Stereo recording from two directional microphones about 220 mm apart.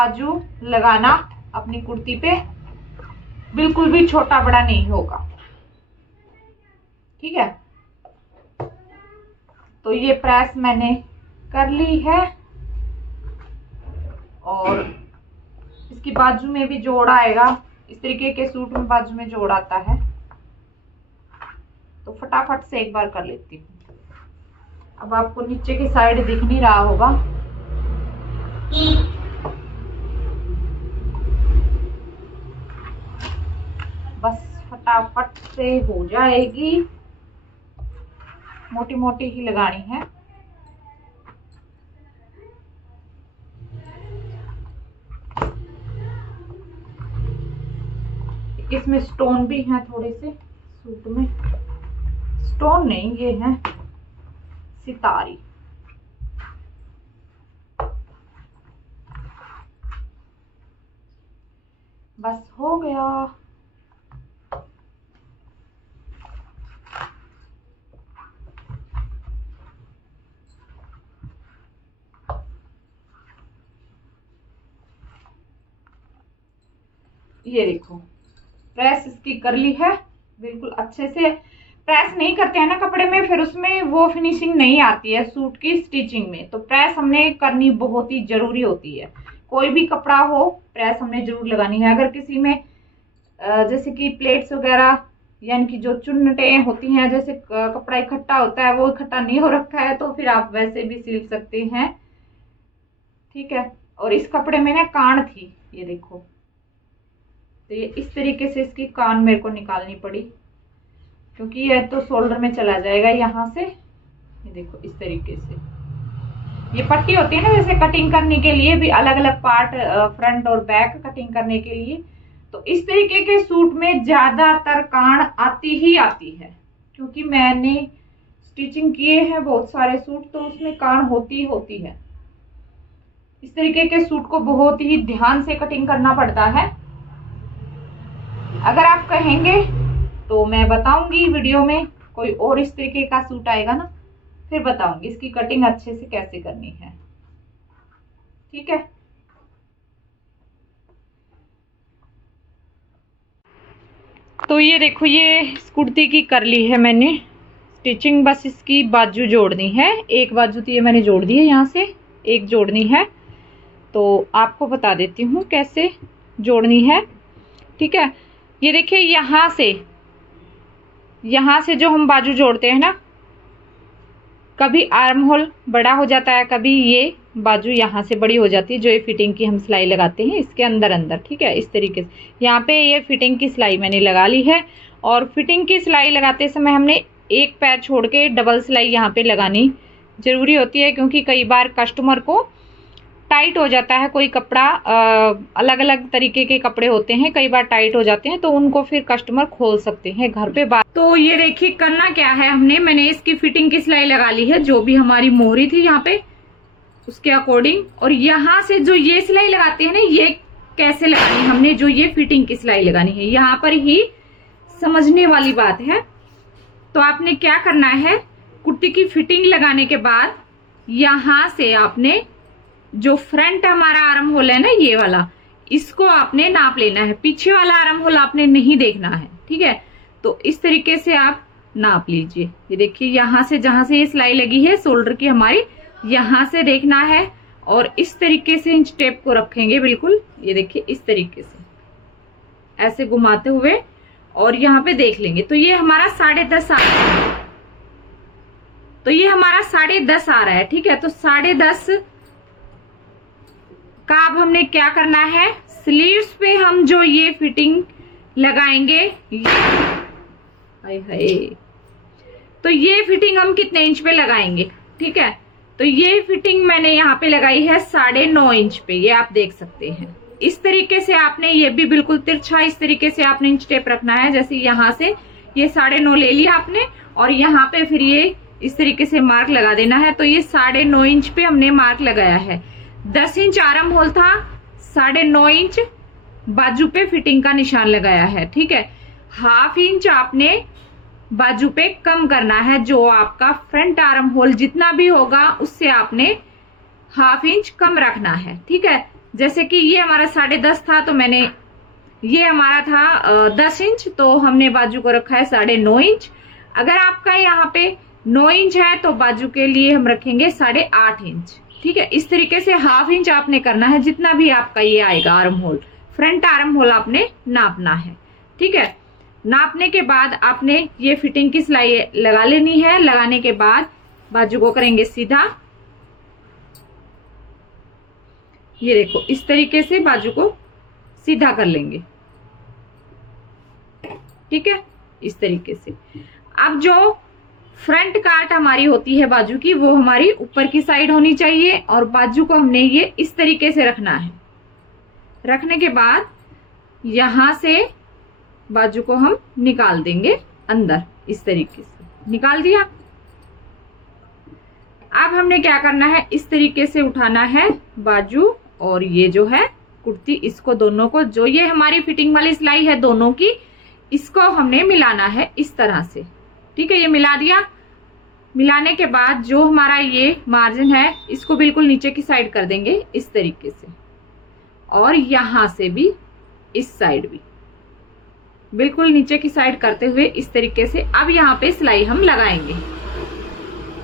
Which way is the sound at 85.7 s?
5° left (ahead or behind).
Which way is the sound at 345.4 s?
45° left (ahead or behind).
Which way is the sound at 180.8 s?
5° left (ahead or behind).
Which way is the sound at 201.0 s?
50° left (ahead or behind).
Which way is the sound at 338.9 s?
55° left (ahead or behind).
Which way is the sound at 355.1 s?
55° left (ahead or behind).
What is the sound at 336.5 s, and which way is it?
A woman's voice, 45° left (ahead or behind).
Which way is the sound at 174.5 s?
5° left (ahead or behind).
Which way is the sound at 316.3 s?
45° left (ahead or behind).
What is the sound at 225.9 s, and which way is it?
A woman's voice, 50° left (ahead or behind).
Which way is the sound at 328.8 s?
50° left (ahead or behind).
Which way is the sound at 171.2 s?
5° left (ahead or behind).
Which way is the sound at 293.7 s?
45° left (ahead or behind).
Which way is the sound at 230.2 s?
45° left (ahead or behind).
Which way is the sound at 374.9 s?
50° left (ahead or behind).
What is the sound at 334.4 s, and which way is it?
Speech, 45° left (ahead or behind).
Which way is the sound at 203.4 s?
45° left (ahead or behind).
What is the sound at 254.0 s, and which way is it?
A woman's voice, 50° left (ahead or behind).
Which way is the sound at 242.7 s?
55° left (ahead or behind).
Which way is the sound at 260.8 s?
45° left (ahead or behind).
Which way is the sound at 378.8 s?
55° left (ahead or behind).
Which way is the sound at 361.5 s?
55° left (ahead or behind).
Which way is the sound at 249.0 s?
55° left (ahead or behind).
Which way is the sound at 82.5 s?
5° left (ahead or behind).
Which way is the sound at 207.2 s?
50° left (ahead or behind).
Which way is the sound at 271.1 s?
55° left (ahead or behind).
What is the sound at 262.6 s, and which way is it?
A woman's voice, 50° left (ahead or behind).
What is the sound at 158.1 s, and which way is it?
A woman's voice, 5° left (ahead or behind).